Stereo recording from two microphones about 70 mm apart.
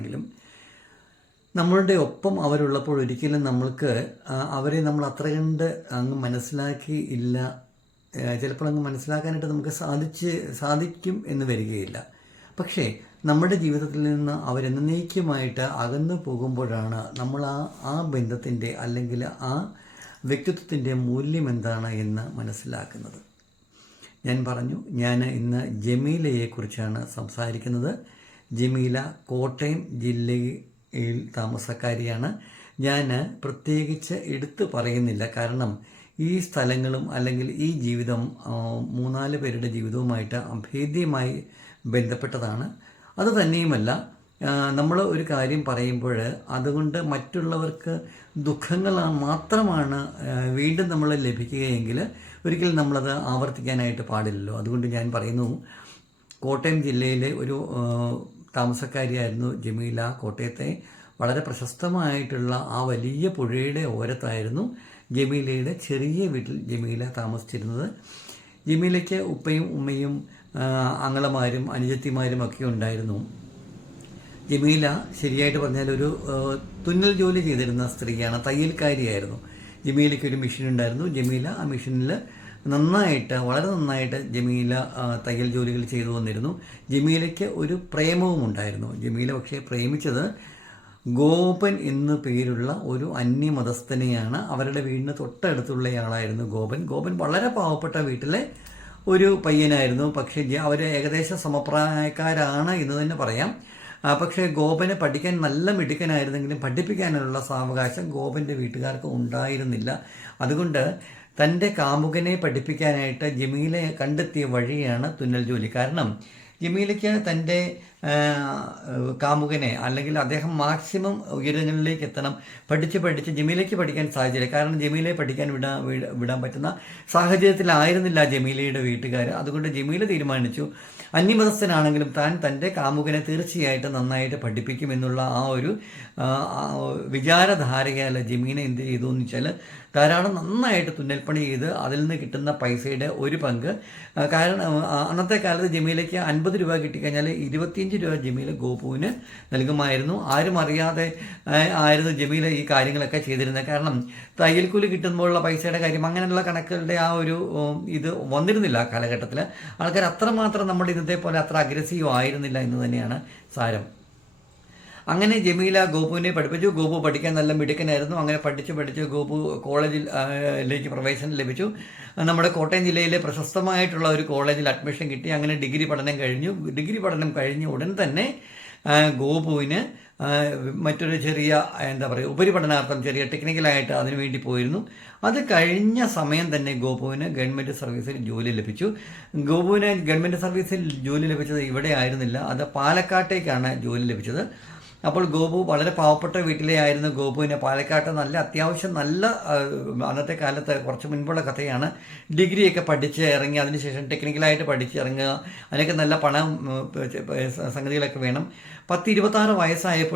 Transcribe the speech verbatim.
എങ്കിലും നമ്മളുടെ ഒപ്പം അവരുള്ളപ്പോൾ ഒരിക്കലും നമ്മൾക്ക് അവരെ നമ്മൾ അത്ര കണ്ട് അങ്ങ് മനസ്സിലാക്കി ഇല്ല, ചിലപ്പോൾ അങ്ങ് മനസ്സിലാക്കാനായിട്ട് നമുക്ക് സാധിച്ച് സാധിക്കും എന്ന് വരികയില്ല. പക്ഷേ നമ്മുടെ ജീവിതത്തിൽ നിന്ന് അവരെന്നേക്കുമായിട്ട് അകന്നു പോകുമ്പോഴാണ് നമ്മൾ ആ ആ ബന്ധത്തിൻ്റെ അല്ലെങ്കിൽ ആ വ്യക്തിത്വത്തിൻ്റെ മൂല്യം എന്താണ് എന്ന് മനസ്സിലാക്കുന്നത്. ഞാൻ പറഞ്ഞു, ഞാൻ ഇന്ന് ജമീലയെക്കുറിച്ചാണ് സംസാരിക്കുന്നത്. ജമീല കോട്ടയം ജില്ലയിൽ താമസക്കാരിയാണ്. ഞാൻ പ്രത്യേകിച്ച് എടുത്തു പറയുന്നില്ല, കാരണം ഈ സ്ഥലങ്ങളും അല്ലെങ്കിൽ ഈ ജീവിതം മൂന്നാല് പേരുടെ ജീവിതവുമായിട്ട് അഭേദ്യമായി ബന്ധപ്പെട്ടതാണ്. അതുതന്നെയുമല്ല, നമ്മൾ ഒരു കാര്യം പറയുമ്പോൾ അതുകൊണ്ട് മറ്റുള്ളവർക്ക് ദുഃഖങ്ങൾ മാത്രമാണ് വീണ്ടും നമ്മൾ ലഭിക്കുകയെങ്കിൽ ഒരിക്കലും നമ്മളത് ആവർത്തിക്കാനായിട്ട് പാടില്ലല്ലോ. അതുകൊണ്ട് ഞാൻ പറയുന്നു, കോട്ടയം ജില്ലയിലെ ഒരു താമസക്കാരിയായിരുന്നു ജമീല. കോട്ടയത്തെ വളരെ പ്രശസ്തമായിട്ടുള്ള ആ വലിയ പുഴയുടെ ഓരത്തായിരുന്നു ജമീലയുടെ ചെറിയ വീട്ടിൽ ജമീല താമസിച്ചിരുന്നത്. ജമീലയ്ക്ക് ഉപ്പയും ഉമ്മയും ആങ്ങളമാരും അനുജത്തിമാരും ഒക്കെ ഉണ്ടായിരുന്നു. ജമീല ശരിയായിട്ട് പറഞ്ഞാൽ ഒരു തുന്നൽ ജോലി ചെയ്തിരുന്ന സ്ത്രീയാണ്, തയ്യൽക്കാരിയായിരുന്നു. ജമീലയ്ക്ക് ഒരു മെഷീൻ ഉണ്ടായിരുന്നു. ജമീല ആ മെഷീനിൽ നന്നായിട്ട് വളരെ നന്നായിട്ട് ജമീല തയ്യൽ ജോലികൾ ചെയ്തു വന്നിരുന്നു. ജമീലയ്ക്ക് ഒരു പ്രേമവും ഉണ്ടായിരുന്നു. ജമീല പക്ഷേ പ്രേമിച്ചത് ഗോപൻ എന്നു പേരുള്ള ഒരു അന്യമതസ്ഥനെയാണ്. അവരുടെ വീടിന് തൊട്ടടുത്തുള്ളയാളായിരുന്നു ഗോപൻ. ഗോപൻ വളരെ പാവപ്പെട്ട വീട്ടിലെ ഒരു പയ്യനായിരുന്നു. പക്ഷേ അവർ ഏകദേശം സമപ്രായക്കാരാണ് എന്ന് തന്നെ പറയാം. പക്ഷേ ഗോപനെ പഠിക്കാൻ നല്ല മിടുക്കനായിരുന്നെങ്കിലും പഠിപ്പിക്കാനുള്ള സാവകാശം ഗോപൻ്റെ വീട്ടുകാർക്ക് ഉണ്ടായിരുന്നില്ല. അതുകൊണ്ട് തൻ്റെ കാമുകനെ പഠിപ്പിക്കാനായിട്ട് ജമീല കണ്ടെത്തിയ വഴിയാണ് തുന്നൽ ജോലി. കാരണം ജമീലയ്ക്ക് തൻ്റെ കാമുകനെ അല്ലെങ്കിൽ അദ്ദേഹം മാക്സിമം ഉയരങ്ങളിലേക്ക് എത്തണം, പഠിച്ച് പഠിച്ച് ജമീലയ്ക്ക് പഠിക്കാൻ സാധിച്ചില്ല. കാരണം ജമീലയെ പഠിക്കാൻ വിടാൻ വിടാൻ പറ്റുന്ന സാഹചര്യത്തിലായിരുന്നില്ല ജമീലയുടെ വീട്ടുകാർ. അതുകൊണ്ട് ജമീല തീരുമാനിച്ചു, അന്യമതസ്ഥനാണെങ്കിലും താൻ തൻ്റെ കാമുകനെ തീർച്ചയായിട്ടും നന്നായിട്ട് പഠിപ്പിക്കുമെന്നുള്ള ആ ഒരു വിചാരധാരയാൽ ജമീല എന്ത് ചെയ്തു എന്ന് വെച്ചാൽ ധാരാളം നന്നായിട്ട് തുന്നൽപ്പണി ചെയ്ത് അതിൽ നിന്ന് കിട്ടുന്ന പൈസയുടെ ഒരു പങ്ക്, കാരണം അന്നത്തെ കാലത്ത് ജമീലയ്ക്ക് അൻപത് രൂപ കിട്ടിക്കഴിഞ്ഞാൽ ഇരുപത്തിയഞ്ച് രൂപ ജമീല ഗോപുവിന് നൽകുമായിരുന്നു. ആരും അറിയാതെ ആയിരുന്നു ജമീല ഈ കാര്യങ്ങളൊക്കെ ചെയ്തിരുന്നത്. കാരണം തയ്യൽക്കൂലി കിട്ടുമ്പോഴുള്ള പൈസയുടെ കാര്യം അങ്ങനെയുള്ള കണക്കുകളുടെ ആ ഒരു ഇത് വന്നിരുന്നില്ല ആ കാലഘട്ടത്തിൽ. ആൾക്കാർ അത്രമാത്രം നമ്മുടെ ഇന്നത്തെ പോലെ അത്ര അഗ്രസീവ് ആയിരുന്നില്ല എന്ന് തന്നെയാണ് സാരം. അങ്ങനെ ജമീല ഗോപുവിനെ പഠിപ്പിച്ചു. ഗോപു പഠിക്കാൻ നല്ല മിടുക്കനായിരുന്നു. അങ്ങനെ പഠിച്ച് പഠിച്ച് ഗോപു കോളേജിലേക്ക് പ്രവേശനം ലഭിച്ചു. നമ്മുടെ കോട്ടയം ജില്ലയിലെ പ്രശസ്തമായിട്ടുള്ള ഒരു കോളേജിൽ അഡ്മിഷൻ കിട്ടി. അങ്ങനെ ഡിഗ്രി പഠനം കഴിഞ്ഞു. ഡിഗ്രി പഠനം കഴിഞ്ഞ ഉടൻ തന്നെ ഗോപുവിന് മറ്റൊരു ചെറിയ എന്താ പറയുക ഉപരിപഠനാർത്ഥം ചെറിയ ടെക്നിക്കലായിട്ട് അതിനുവേണ്ടി പോയിരുന്നു. അത് കഴിഞ്ഞ സമയം തന്നെ ഗോപുവിന് ഗവൺമെൻറ് സർവീസിൽ ജോലി ലഭിച്ചു. ഗോപുവിന് ഗവൺമെൻറ് സർവീസിൽ ജോലി ലഭിച്ചത് ഇവിടെ ആയിരുന്നില്ല, അത് പാലക്കാട്ടേക്കാണ് ജോലി ലഭിച്ചത്. അപ്പോൾ ഗോപു വളരെ പാവപ്പെട്ട വീട്ടിലെ ആയിരുന്നു ഗോപുവിന്. പാലക്കാട്ട് നല്ല അത്യാവശ്യം നല്ല അന്നത്തെ കാലത്ത് കുറച്ച് മുൻപുള്ള കഥയാണ്. ഡിഗ്രിയൊക്കെ പഠിച്ച് ഇറങ്ങി അതിനുശേഷം ടെക്നിക്കലായിട്ട് പഠിച്ച് ഇറങ്ങുക, അതിനൊക്കെ നല്ല പണം സംഗതികളൊക്കെ വേണം. പത്ത് ഇരുപത്താറ് വയസ്സായപ്പോൾ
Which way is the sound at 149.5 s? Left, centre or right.
Centre.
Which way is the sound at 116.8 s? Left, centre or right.
Centre.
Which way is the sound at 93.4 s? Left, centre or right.
Left.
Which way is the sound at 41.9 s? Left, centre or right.
Left.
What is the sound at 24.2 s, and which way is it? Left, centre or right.
Speech, left.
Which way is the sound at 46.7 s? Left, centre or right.
Left.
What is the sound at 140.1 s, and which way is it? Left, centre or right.
Speech, left.